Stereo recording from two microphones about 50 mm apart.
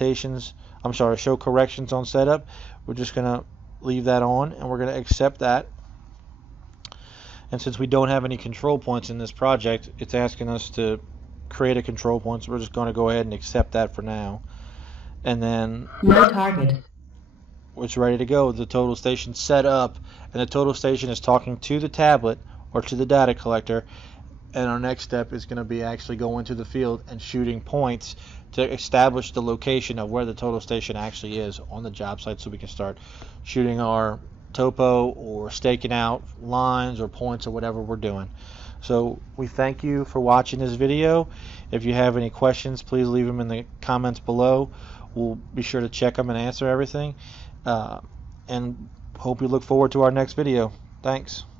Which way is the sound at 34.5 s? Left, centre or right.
Centre.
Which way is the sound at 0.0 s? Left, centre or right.
Centre.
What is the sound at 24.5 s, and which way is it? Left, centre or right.
Speech, centre.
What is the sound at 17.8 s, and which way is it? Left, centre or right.
Speech, centre.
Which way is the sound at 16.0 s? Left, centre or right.
Centre.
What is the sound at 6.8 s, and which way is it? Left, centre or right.
Speech, centre.